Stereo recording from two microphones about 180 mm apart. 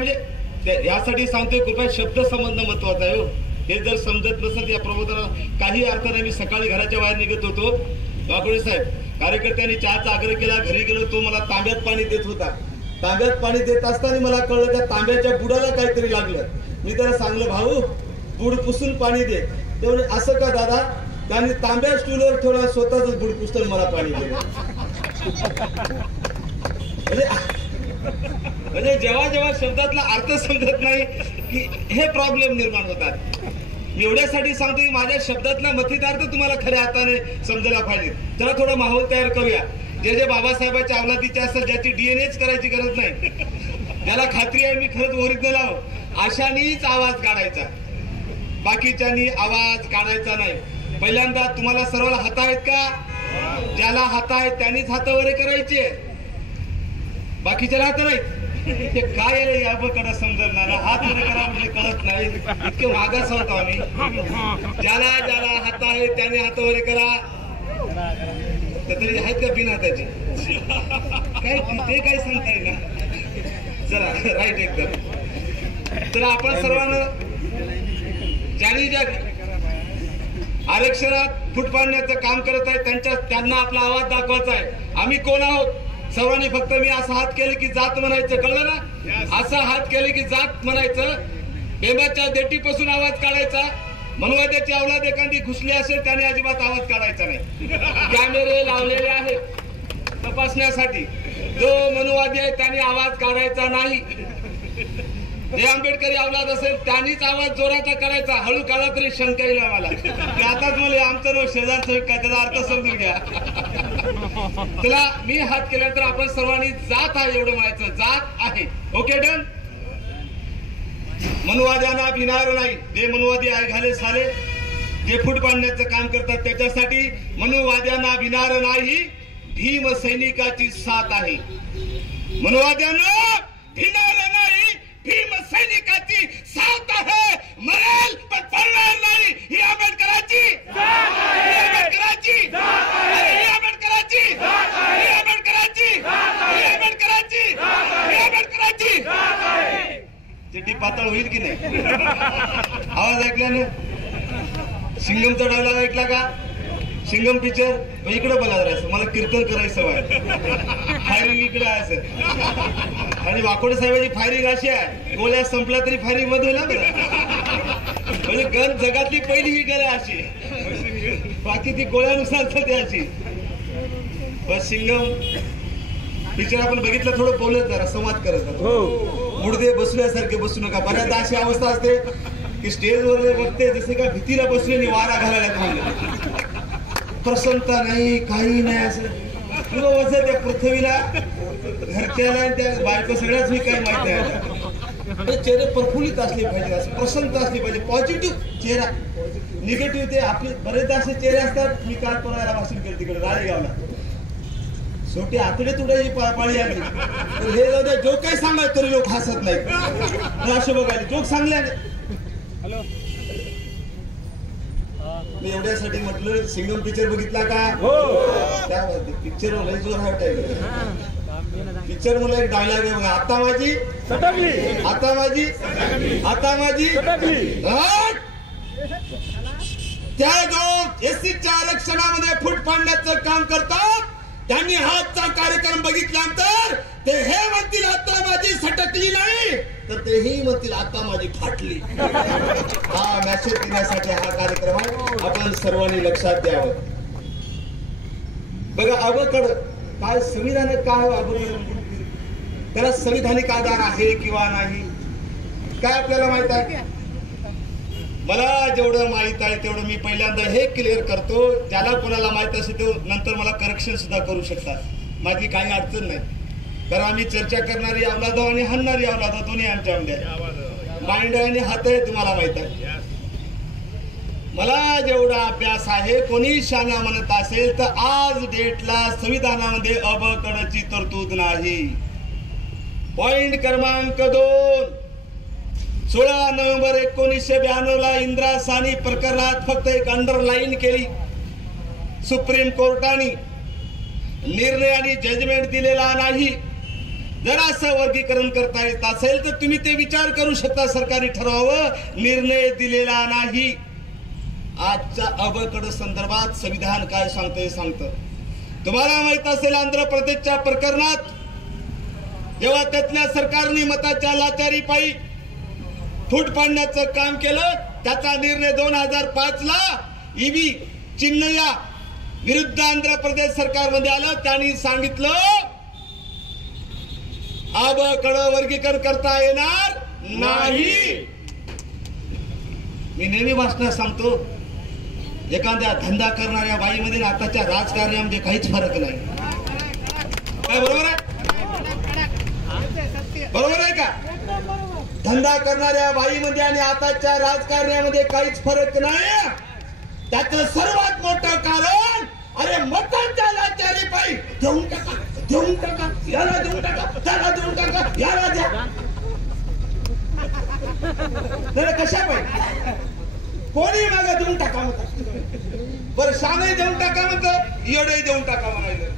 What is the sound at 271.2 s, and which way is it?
A man's voice, 40° right (ahead or behind).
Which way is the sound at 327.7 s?
40° right (ahead or behind).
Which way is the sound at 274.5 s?
40° right (ahead or behind).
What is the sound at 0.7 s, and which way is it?
A man's voice, 45° right (ahead or behind).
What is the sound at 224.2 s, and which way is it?
A man's voice, 20° right (ahead or behind).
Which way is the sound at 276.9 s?
40° right (ahead or behind).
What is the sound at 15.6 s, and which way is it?
A man's voice, 40° right (ahead or behind).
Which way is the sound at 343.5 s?
35° right (ahead or behind).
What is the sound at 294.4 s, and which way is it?
A man's voice, 40° right (ahead or behind).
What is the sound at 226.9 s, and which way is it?
A man's voice, 20° right (ahead or behind).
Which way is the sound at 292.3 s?
40° right (ahead or behind).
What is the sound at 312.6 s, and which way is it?
A man's voice, 40° right (ahead or behind).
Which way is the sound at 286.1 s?
40° right (ahead or behind).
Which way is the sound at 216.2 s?
35° right (ahead or behind).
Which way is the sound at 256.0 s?
40° right (ahead or behind).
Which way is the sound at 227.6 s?
40° right (ahead or behind).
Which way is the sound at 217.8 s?
20° right (ahead or behind).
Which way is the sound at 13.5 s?
15° right (ahead or behind).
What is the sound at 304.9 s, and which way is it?
A man's voice, 35° right (ahead or behind).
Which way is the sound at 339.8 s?
40° left (ahead or behind).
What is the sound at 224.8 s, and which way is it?
A man's voice, 40° right (ahead or behind).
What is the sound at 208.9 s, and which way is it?
A man's voice, 35° right (ahead or behind).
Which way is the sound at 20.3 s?
15° right (ahead or behind).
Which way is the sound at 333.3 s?
40° right (ahead or behind).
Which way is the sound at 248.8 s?
40° right (ahead or behind).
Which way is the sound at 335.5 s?
40° right (ahead or behind).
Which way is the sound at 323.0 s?
40° right (ahead or behind).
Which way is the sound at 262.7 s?
40° right (ahead or behind).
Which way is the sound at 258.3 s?
40° right (ahead or behind).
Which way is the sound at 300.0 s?
40° right (ahead or behind).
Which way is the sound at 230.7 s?
40° right (ahead or behind).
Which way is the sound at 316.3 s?
40° right (ahead or behind).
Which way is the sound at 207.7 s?
35° right (ahead or behind).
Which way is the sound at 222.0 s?
40° right (ahead or behind).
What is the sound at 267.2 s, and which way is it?
A man's voice, 40° right (ahead or behind).